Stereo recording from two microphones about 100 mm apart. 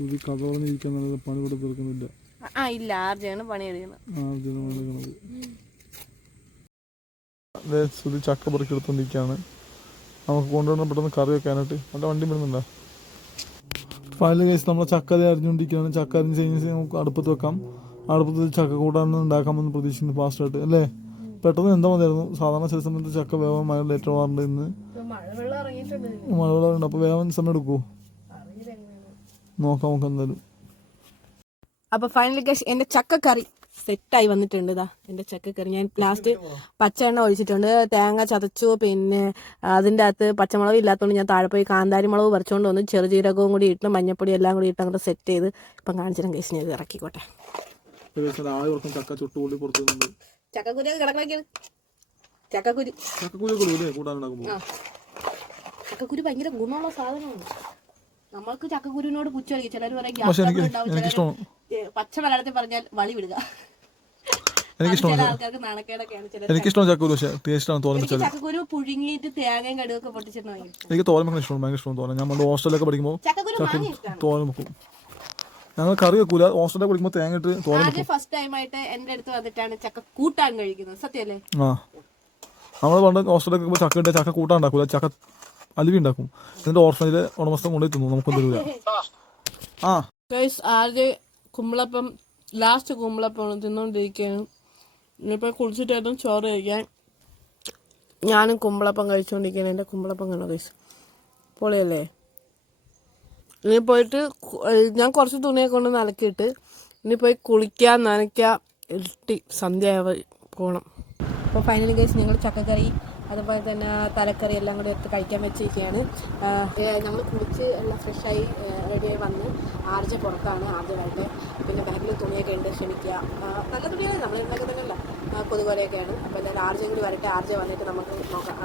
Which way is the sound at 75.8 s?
25° left (ahead or behind).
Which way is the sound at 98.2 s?
25° left (ahead or behind).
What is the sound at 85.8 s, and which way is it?
Speech, 20° left (ahead or behind).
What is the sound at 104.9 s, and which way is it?
Speech, 40° left (ahead or behind).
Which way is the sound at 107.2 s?
30° left (ahead or behind).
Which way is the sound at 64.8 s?
5° left (ahead or behind).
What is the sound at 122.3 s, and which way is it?
Speech, 45° left (ahead or behind).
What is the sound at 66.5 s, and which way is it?
Speech, centre (ahead or behind).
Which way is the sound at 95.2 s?
65° left (ahead or behind).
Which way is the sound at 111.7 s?
45° left (ahead or behind).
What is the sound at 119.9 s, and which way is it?
Speech, 45° left (ahead or behind).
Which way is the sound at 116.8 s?
40° left (ahead or behind).